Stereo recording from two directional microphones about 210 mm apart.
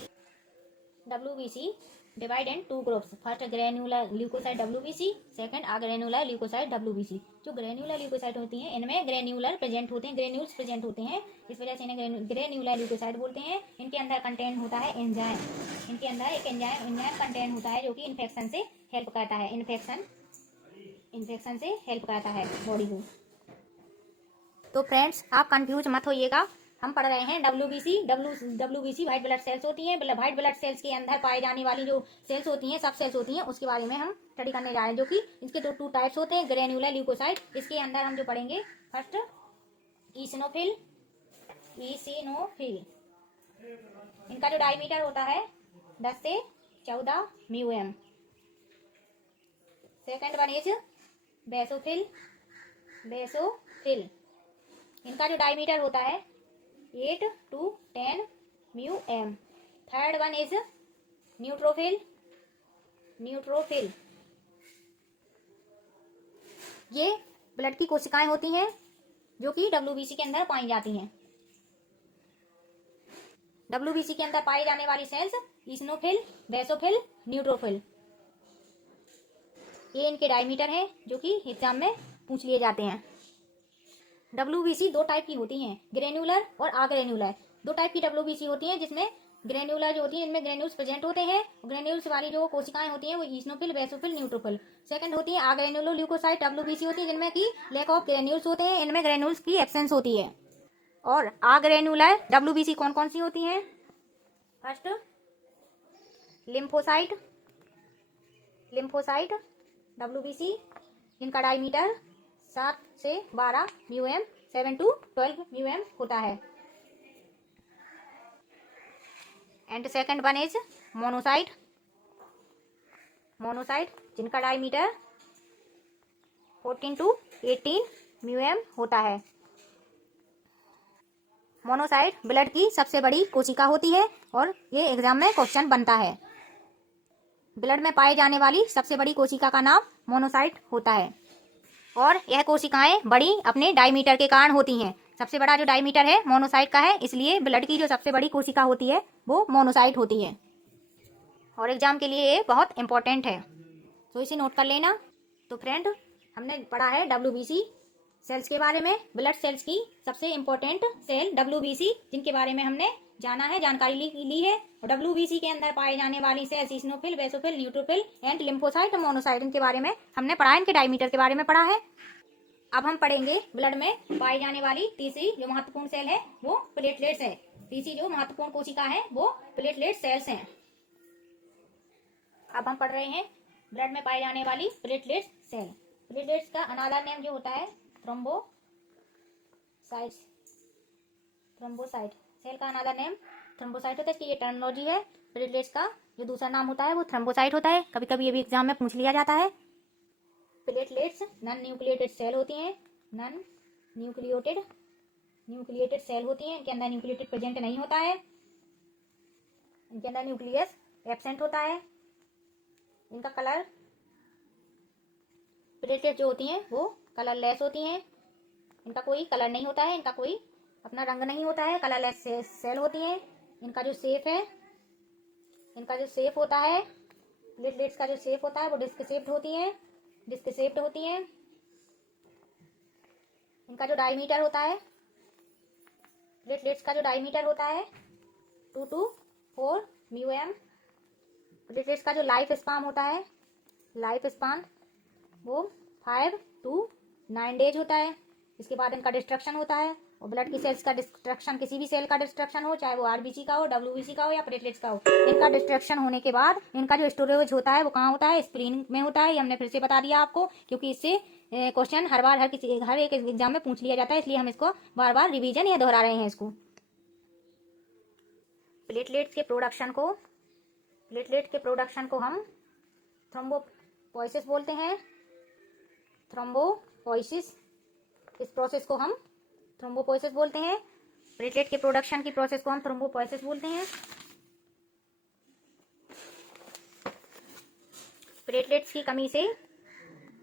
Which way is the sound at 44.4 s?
25° left (ahead or behind).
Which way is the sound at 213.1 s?
15° left (ahead or behind).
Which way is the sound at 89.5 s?
20° left (ahead or behind).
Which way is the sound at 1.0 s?
25° left (ahead or behind).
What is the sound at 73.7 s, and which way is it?
A woman's voice, 5° left (ahead or behind).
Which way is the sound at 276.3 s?
20° left (ahead or behind).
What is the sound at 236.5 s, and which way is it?
Speech, 20° left (ahead or behind).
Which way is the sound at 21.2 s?
30° left (ahead or behind).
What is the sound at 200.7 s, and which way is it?
A woman's voice, 15° left (ahead or behind).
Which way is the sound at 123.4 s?
5° left (ahead or behind).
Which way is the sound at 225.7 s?
20° left (ahead or behind).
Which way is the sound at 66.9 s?
20° left (ahead or behind).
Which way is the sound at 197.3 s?
Centre (ahead or behind).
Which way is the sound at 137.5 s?
20° right (ahead or behind).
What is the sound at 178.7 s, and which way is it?
A woman's voice, 35° left (ahead or behind).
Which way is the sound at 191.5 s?
25° left (ahead or behind).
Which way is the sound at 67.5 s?
15° left (ahead or behind).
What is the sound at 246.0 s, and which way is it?
Speech, 20° left (ahead or behind).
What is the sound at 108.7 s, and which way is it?
A woman's voice, 15° left (ahead or behind).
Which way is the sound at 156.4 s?
15° left (ahead or behind).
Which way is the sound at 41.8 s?
25° left (ahead or behind).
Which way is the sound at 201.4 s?
20° left (ahead or behind).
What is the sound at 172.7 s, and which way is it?
Speech, 5° left (ahead or behind).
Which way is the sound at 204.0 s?
25° left (ahead or behind).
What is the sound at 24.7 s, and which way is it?
A woman's voice, 15° right (ahead or behind).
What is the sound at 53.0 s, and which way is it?
Speech, 25° left (ahead or behind).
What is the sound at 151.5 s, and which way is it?
Speech, 5° right (ahead or behind).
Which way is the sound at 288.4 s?
5° left (ahead or behind).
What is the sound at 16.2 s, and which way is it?
A woman's voice, 30° left (ahead or behind).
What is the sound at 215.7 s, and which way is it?
A woman's voice, 20° left (ahead or behind).